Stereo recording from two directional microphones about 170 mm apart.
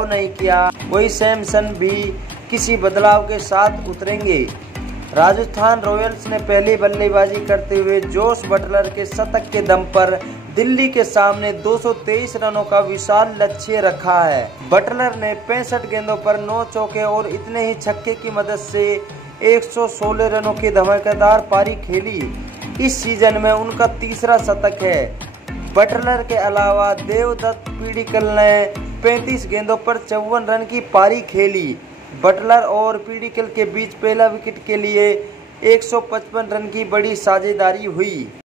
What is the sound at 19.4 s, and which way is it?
Speech, 20° right (ahead or behind).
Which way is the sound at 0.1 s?
20° right (ahead or behind).